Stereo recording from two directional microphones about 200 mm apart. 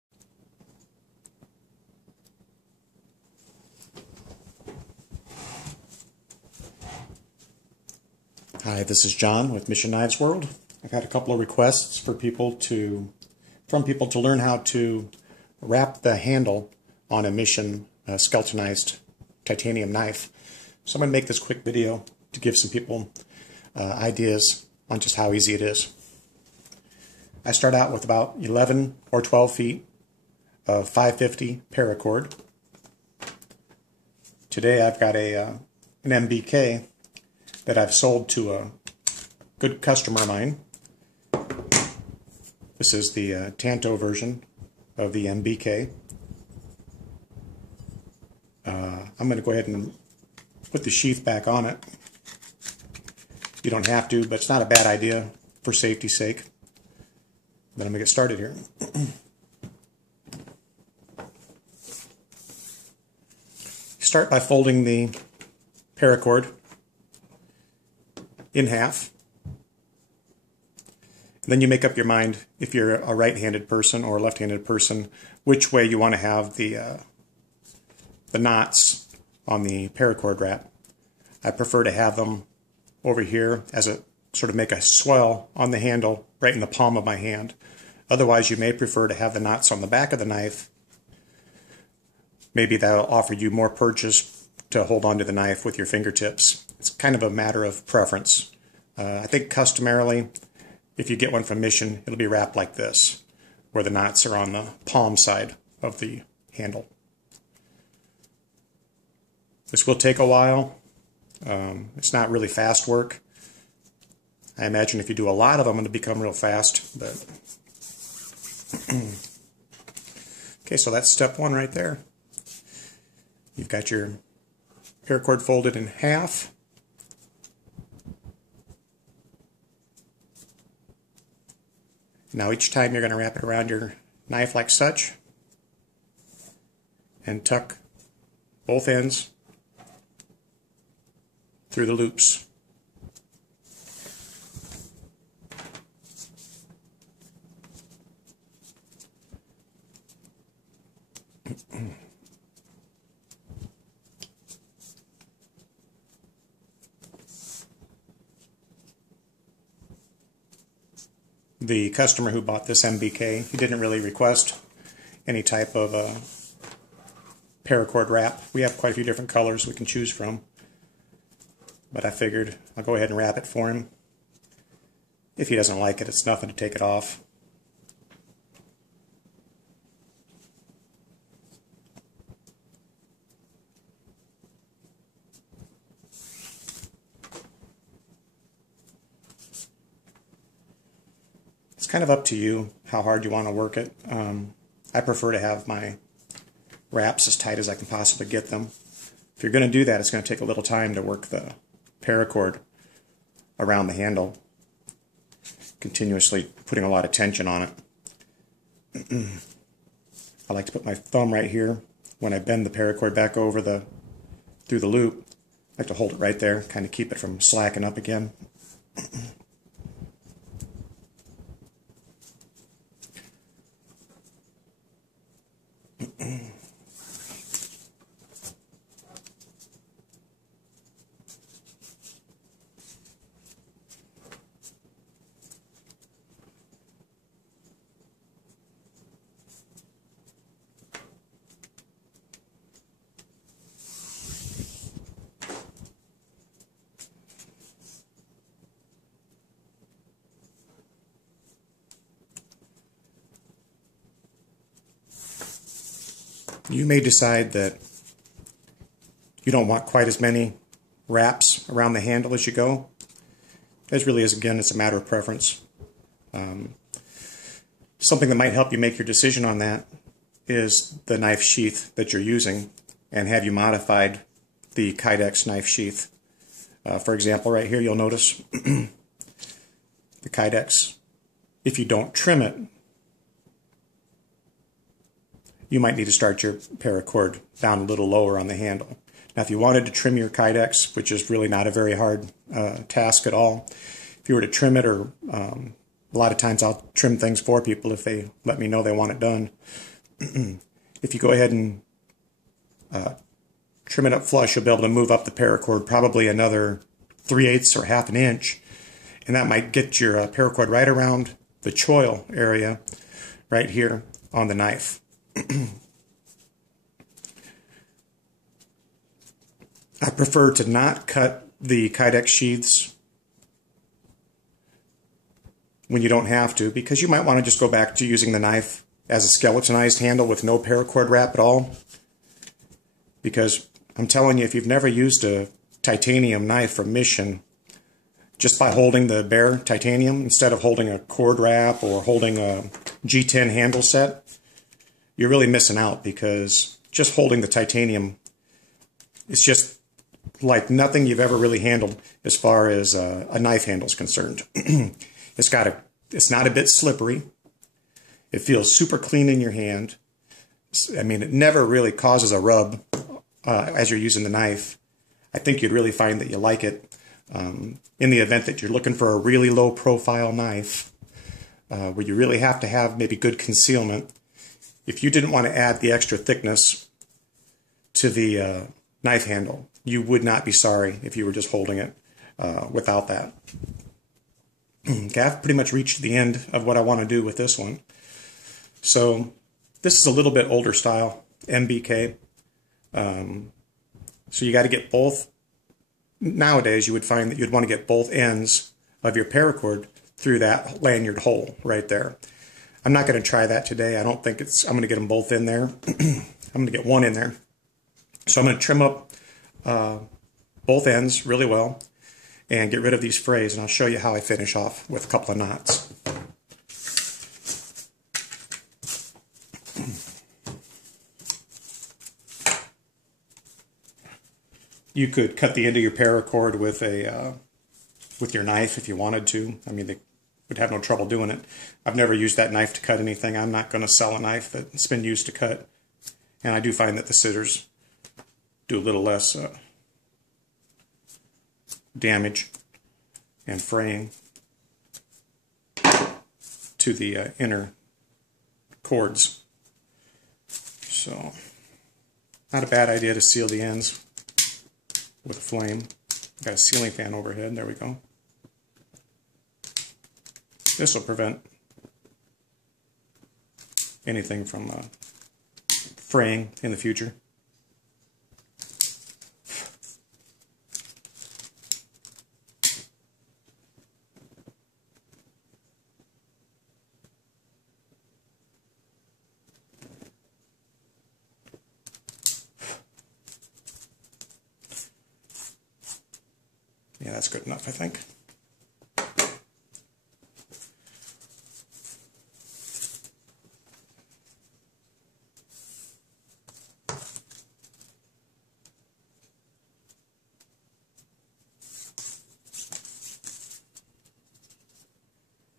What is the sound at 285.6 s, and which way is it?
Speech, 45° left (ahead or behind).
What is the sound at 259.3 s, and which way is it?
Speech, 45° left (ahead or behind).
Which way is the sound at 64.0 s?
45° left (ahead or behind).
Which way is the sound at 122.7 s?
45° left (ahead or behind).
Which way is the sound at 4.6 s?
20° left (ahead or behind).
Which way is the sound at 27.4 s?
40° left (ahead or behind).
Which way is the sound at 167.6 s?
45° left (ahead or behind).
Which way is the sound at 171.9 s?
45° left (ahead or behind).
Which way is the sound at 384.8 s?
45° left (ahead or behind).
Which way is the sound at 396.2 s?
50° left (ahead or behind).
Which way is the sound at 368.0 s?
45° left (ahead or behind).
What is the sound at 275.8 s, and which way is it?
Speech, 45° left (ahead or behind).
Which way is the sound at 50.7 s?
40° left (ahead or behind).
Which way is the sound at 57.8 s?
40° left (ahead or behind).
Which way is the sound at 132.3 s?
45° left (ahead or behind).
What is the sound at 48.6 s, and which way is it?
Speech, 40° left (ahead or behind).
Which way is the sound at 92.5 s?
45° left (ahead or behind).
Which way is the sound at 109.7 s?
45° left (ahead or behind).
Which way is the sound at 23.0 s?
35° left (ahead or behind).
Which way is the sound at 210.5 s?
40° left (ahead or behind).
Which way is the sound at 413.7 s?
45° left (ahead or behind).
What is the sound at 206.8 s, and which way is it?
Speech, 45° left (ahead or behind).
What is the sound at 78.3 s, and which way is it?
Speech, 45° left (ahead or behind).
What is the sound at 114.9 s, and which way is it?
Speech, 45° left (ahead or behind).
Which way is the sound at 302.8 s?
45° left (ahead or behind).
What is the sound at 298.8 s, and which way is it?
Speech, 45° left (ahead or behind).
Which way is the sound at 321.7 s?
45° left (ahead or behind).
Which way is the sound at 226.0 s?
45° left (ahead or behind).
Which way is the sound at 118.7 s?
50° left (ahead or behind).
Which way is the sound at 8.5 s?
45° left (ahead or behind).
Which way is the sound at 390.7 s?
45° left (ahead or behind).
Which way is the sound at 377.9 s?
45° left (ahead or behind).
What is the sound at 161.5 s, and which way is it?
Speech, 45° left (ahead or behind).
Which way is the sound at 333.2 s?
45° left (ahead or behind).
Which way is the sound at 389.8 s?
45° left (ahead or behind).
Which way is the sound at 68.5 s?
45° left (ahead or behind).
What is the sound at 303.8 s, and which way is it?
Speech, 45° left (ahead or behind).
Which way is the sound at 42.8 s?
45° left (ahead or behind).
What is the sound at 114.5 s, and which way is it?
Speech, 45° left (ahead or behind).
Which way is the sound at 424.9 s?
40° left (ahead or behind).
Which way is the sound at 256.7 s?
45° left (ahead or behind).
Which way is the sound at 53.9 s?
40° left (ahead or behind).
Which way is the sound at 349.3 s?
40° left (ahead or behind).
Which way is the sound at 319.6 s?
45° left (ahead or behind).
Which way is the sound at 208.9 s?
40° left (ahead or behind).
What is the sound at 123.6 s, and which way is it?
Speech, 45° left (ahead or behind).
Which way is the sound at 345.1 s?
40° left (ahead or behind).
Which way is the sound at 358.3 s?
45° left (ahead or behind).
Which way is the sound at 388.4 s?
45° left (ahead or behind).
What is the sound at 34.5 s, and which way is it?
Speech, 40° left (ahead or behind).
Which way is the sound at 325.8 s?
45° left (ahead or behind).